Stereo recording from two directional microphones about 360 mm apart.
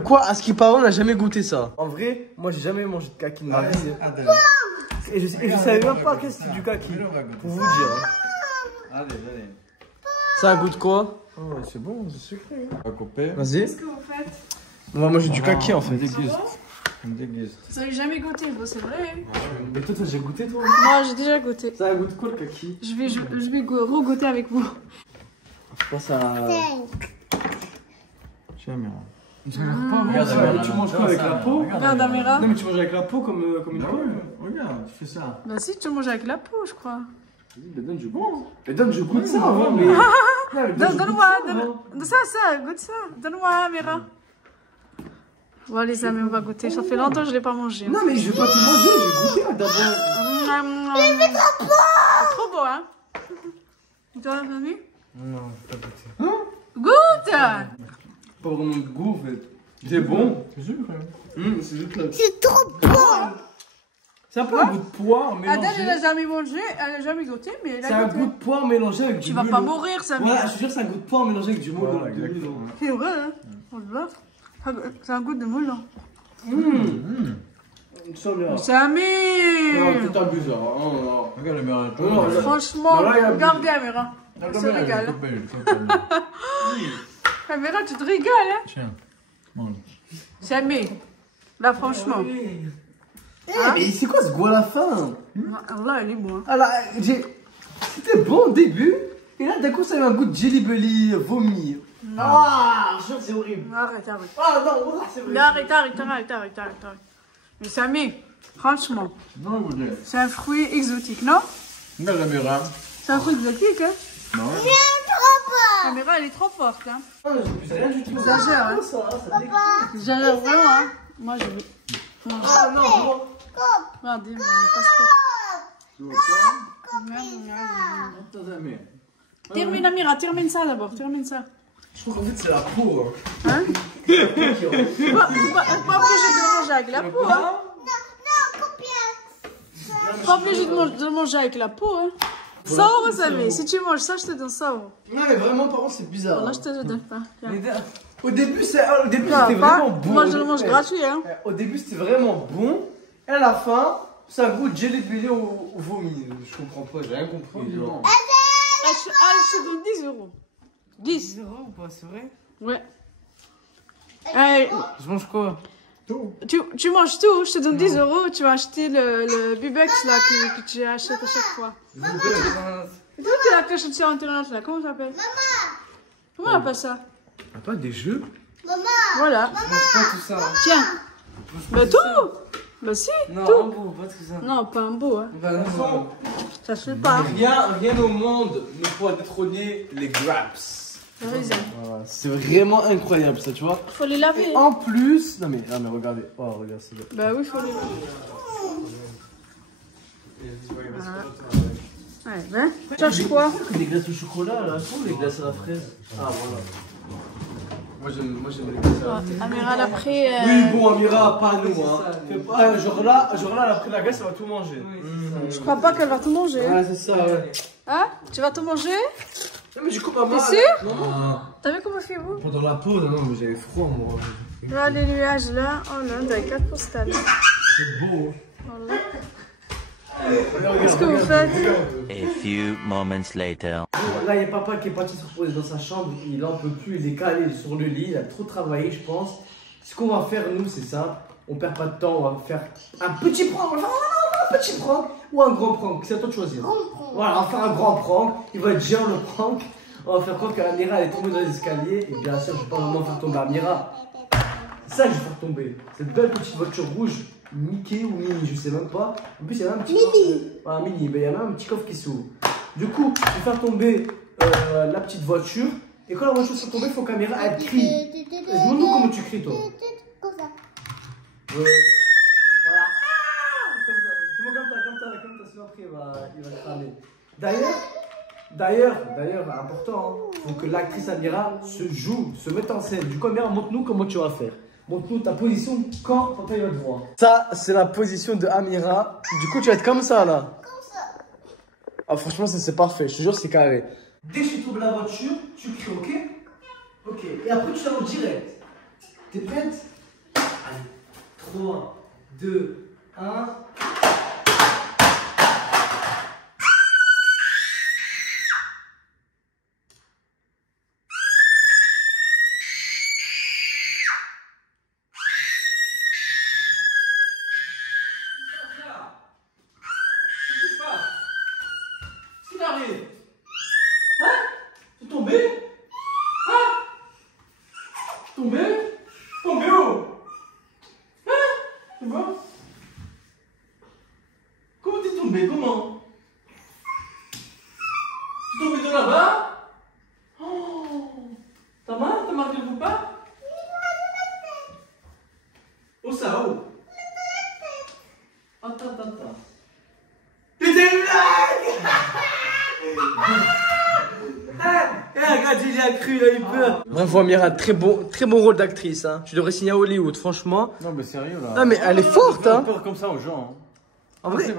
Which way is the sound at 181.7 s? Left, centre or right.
Centre.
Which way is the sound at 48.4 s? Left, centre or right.
Centre.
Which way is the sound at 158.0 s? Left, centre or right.
Centre.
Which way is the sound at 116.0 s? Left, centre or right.
Left.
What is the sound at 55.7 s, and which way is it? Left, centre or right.
A woman's voice, centre.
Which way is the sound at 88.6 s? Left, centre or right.
Right.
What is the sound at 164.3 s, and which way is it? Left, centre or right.
Speech, centre.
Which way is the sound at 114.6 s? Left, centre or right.
Centre.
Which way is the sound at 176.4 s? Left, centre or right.
Centre.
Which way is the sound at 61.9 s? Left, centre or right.
Left.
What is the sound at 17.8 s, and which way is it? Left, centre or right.
A woman's voice, right.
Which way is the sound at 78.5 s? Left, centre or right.
Centre.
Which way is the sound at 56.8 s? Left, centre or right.
Centre.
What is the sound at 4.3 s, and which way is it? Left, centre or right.
A child's voice, centre.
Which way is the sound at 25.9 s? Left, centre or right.
Centre.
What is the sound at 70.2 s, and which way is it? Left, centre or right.
Speech, centre.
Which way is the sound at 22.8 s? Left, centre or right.
Centre.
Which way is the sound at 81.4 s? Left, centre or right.
Left.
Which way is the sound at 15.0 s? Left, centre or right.
Centre.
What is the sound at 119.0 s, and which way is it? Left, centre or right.
A child's voice, left.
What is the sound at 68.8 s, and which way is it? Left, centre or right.
Speech, centre.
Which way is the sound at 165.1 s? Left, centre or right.
Centre.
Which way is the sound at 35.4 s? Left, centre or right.
Centre.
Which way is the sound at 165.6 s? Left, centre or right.
Centre.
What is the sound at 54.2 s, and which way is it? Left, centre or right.
A man's voice, centre.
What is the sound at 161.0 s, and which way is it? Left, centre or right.
A woman's voice, centre.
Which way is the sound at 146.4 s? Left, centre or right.
Centre.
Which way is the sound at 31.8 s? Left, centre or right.
Centre.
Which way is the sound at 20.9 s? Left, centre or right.
Centre.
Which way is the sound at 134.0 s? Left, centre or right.
Left.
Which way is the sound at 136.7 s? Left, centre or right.
Centre.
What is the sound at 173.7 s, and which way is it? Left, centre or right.
A woman's voice, left.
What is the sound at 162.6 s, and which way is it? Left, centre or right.
A woman's voice, centre.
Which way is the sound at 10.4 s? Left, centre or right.
Centre.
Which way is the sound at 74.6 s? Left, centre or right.
Centre.